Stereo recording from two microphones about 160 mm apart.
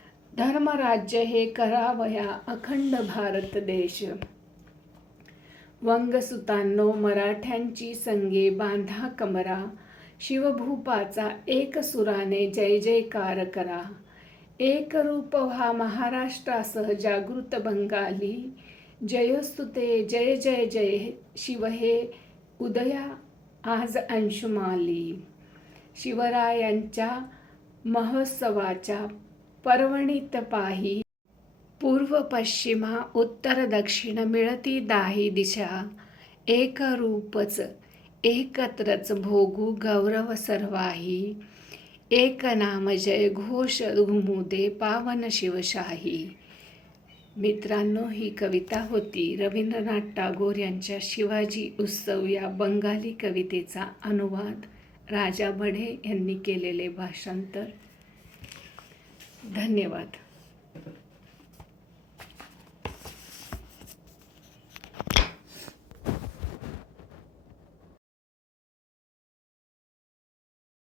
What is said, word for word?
धर्मराज्य हे करावया अखंड भारत देश. वंगसुतांनो मराठ्यांची संगे बांधा कमरा, शिवभूपाचा एक सुराने जय जयकार करा. एक रूप व्हा महाराष्ट्रासह जागृत बंगाली, जयस्तुते जय जय जय शिव हे उदया आज अंशुमाली. शिवरायांच्या महोत्सवाच्या पर्वणीत पाही, पूर्व पश्चिमा उत्तर दक्षिण मिळती दाही दिशा. एक रूपच एकत्रच भोगू गौरव सर्वाही, एक नाम जय घोष घुमुदे पावन शिवशाही. मित्रांनो, ही कविता होती रवींद्रनाथ टागोर यांच्या शिवाजी उत्सव या बंगाली कवितेचा अनुवाद राजा बढे यांनी केलेले भाषांतर. धन्यवाद.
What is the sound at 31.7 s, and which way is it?
Speech, centre (ahead or behind).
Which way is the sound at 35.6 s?
Centre (ahead or behind).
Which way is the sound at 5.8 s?
10° right (ahead or behind).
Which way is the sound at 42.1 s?
Centre (ahead or behind).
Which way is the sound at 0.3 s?
10° right (ahead or behind).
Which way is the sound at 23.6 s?
10° right (ahead or behind).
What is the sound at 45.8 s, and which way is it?
Speech, 75° right (ahead or behind).